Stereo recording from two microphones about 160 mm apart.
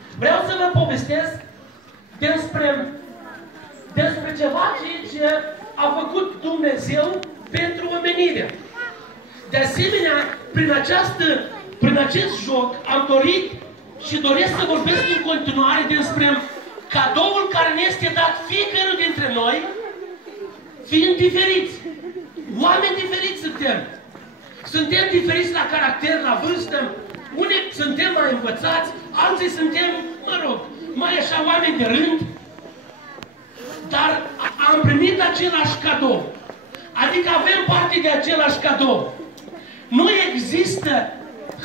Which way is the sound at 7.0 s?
70° left (ahead or behind).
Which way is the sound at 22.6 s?
60° left (ahead or behind).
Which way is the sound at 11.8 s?
55° left (ahead or behind).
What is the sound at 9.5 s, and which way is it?
A man's voice, 75° left (ahead or behind).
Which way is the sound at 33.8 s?
55° left (ahead or behind).